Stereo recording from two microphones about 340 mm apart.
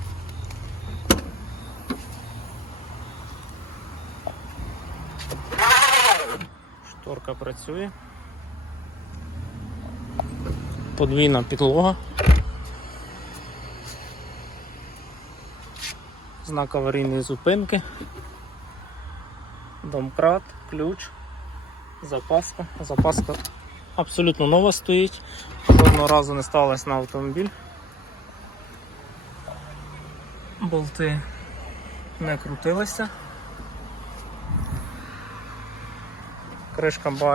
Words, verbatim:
Шторка працює. Подвійна підлога. Знак аварійної зупинки. Домкрат, ключ, запаска. Запаска абсолютно нова стоїть. Жодного разу не ставилась на автомобіль. Болти не крутилися. Кришка бар.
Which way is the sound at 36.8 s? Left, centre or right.
Centre.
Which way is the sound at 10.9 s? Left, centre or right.
Centre.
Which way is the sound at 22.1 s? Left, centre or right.
Centre.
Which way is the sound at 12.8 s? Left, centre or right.
Left.